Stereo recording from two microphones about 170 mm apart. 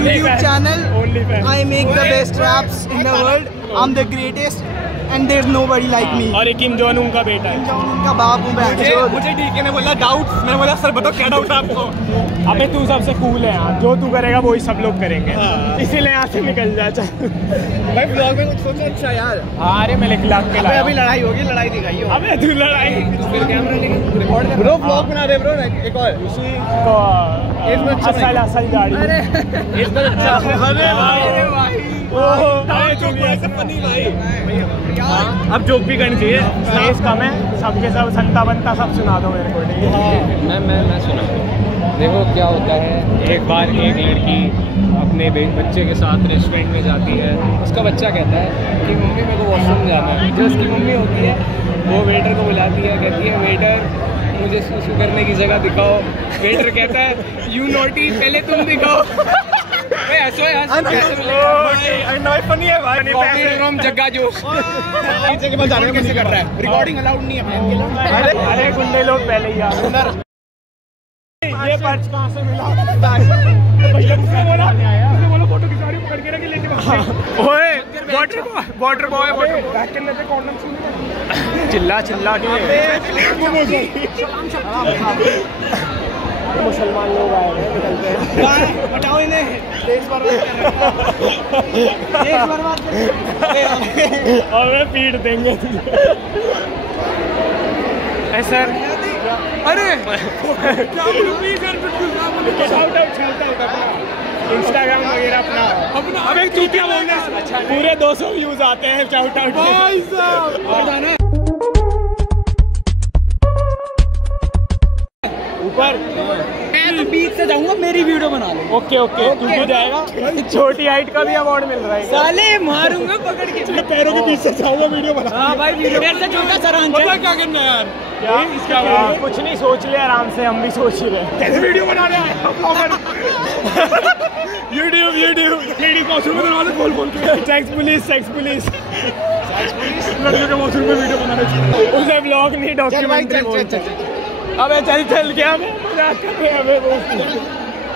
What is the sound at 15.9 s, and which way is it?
Speech, 15° left (ahead or behind).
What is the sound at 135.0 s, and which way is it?
A man's voice, 35° right (ahead or behind).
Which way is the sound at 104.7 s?
60° right (ahead or behind).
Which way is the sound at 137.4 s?
50° right (ahead or behind).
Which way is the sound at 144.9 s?
10° left (ahead or behind).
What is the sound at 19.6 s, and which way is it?
Speech, 5° right (ahead or behind).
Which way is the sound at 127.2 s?
35° right (ahead or behind).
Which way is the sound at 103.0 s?
75° right (ahead or behind).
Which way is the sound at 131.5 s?
75° left (ahead or behind).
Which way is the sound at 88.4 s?
55° right (ahead or behind).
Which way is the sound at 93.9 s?
50° right (ahead or behind).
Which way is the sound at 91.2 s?
40° right (ahead or behind).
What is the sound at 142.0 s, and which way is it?
Speech, 45° right (ahead or behind).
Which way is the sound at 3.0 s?
60° right (ahead or behind).